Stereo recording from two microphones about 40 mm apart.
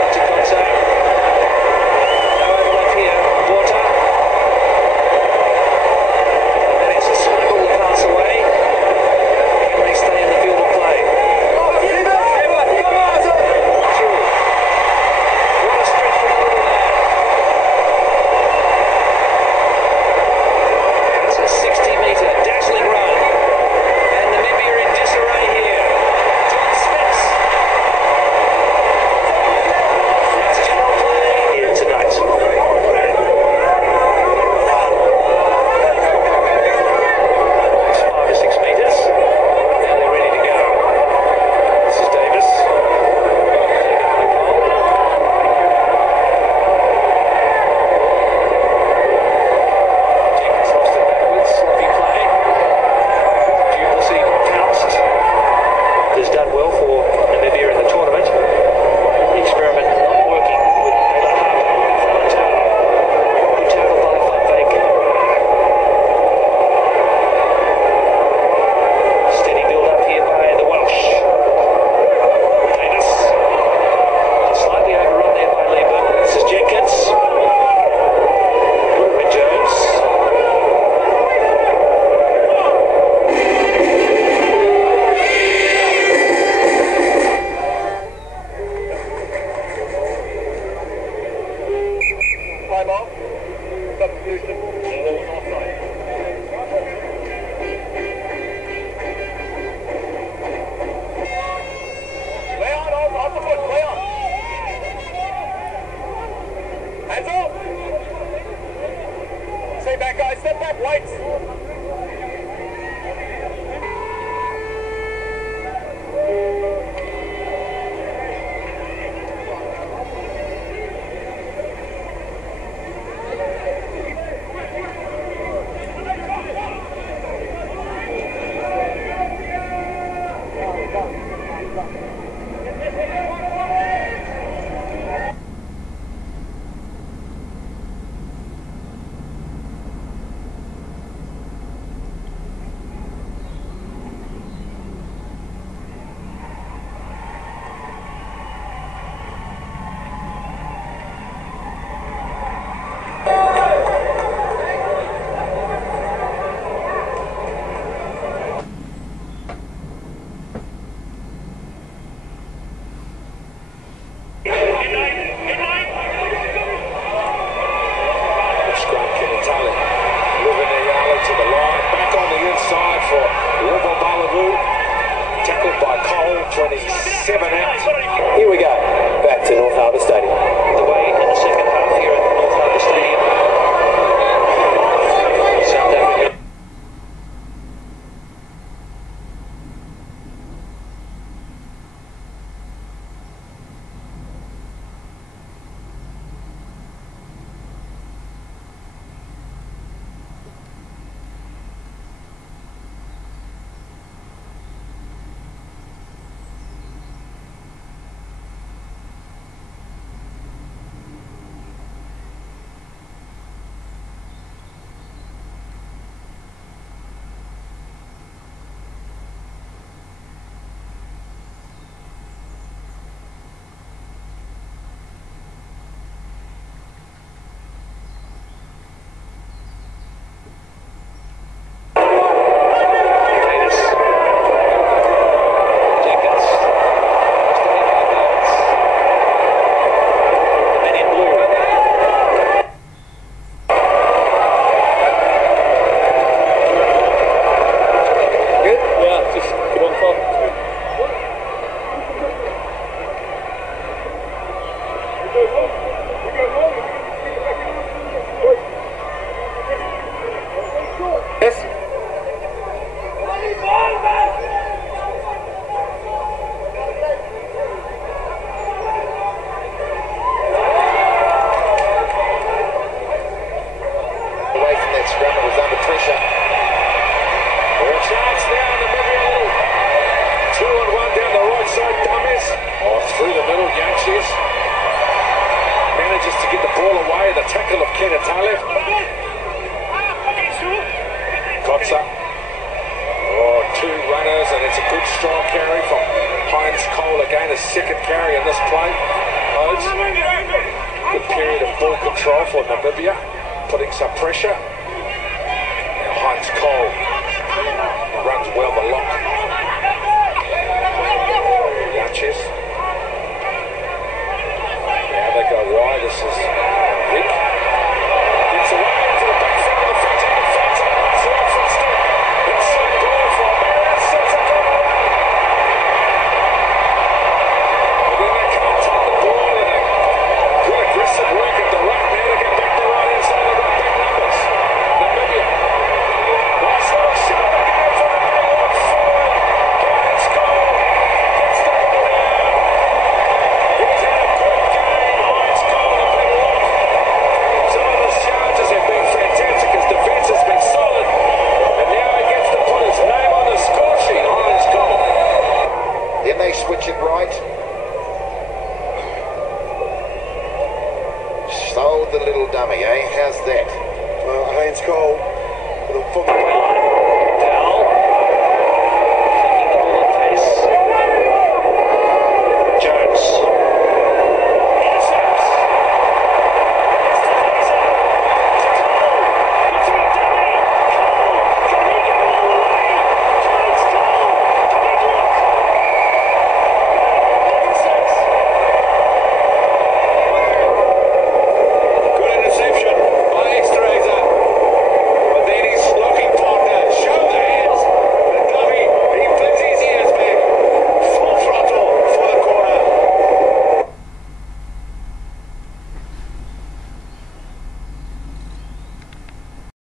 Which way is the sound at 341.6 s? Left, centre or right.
Left.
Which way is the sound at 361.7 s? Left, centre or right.
Left.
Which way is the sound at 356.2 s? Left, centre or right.
Left.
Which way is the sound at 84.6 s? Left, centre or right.
Left.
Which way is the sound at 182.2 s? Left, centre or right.
Left.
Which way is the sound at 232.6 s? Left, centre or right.
Left.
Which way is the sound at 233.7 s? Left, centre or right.
Left.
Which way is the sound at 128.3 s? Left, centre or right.
Right.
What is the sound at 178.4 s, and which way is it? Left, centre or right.
Radio, centre.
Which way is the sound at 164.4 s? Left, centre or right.
Left.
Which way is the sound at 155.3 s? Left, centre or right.
Centre.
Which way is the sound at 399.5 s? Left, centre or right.
Left.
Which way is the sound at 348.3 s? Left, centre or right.
Left.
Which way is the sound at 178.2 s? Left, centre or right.
Centre.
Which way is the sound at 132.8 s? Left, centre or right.
Right.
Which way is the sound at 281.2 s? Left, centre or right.
Centre.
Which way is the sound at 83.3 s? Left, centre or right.
Right.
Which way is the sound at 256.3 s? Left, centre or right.
Left.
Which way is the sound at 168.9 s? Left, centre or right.
Centre.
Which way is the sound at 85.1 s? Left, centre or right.
Left.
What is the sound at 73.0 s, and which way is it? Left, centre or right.
Radio, left.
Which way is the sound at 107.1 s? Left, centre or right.
Right.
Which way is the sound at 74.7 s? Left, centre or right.
Centre.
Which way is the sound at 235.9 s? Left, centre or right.
Left.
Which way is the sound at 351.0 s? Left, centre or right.
Left.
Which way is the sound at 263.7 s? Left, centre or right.
Centre.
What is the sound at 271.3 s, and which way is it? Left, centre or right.
Music, left.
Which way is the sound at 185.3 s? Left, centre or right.
Left.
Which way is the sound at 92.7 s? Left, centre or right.
Right.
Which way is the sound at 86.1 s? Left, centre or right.
Right.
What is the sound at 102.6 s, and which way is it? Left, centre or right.
Vehicle, right.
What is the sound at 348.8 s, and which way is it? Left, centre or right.
Radio, left.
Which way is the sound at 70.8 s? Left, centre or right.
Left.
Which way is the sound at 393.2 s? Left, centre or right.
Left.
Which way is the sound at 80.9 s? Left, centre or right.
Left.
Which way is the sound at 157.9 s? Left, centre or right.
Centre.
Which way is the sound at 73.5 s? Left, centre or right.
Left.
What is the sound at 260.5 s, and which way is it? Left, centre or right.
Vehicle, left.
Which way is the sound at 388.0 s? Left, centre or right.
Left.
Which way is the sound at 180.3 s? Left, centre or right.
Left.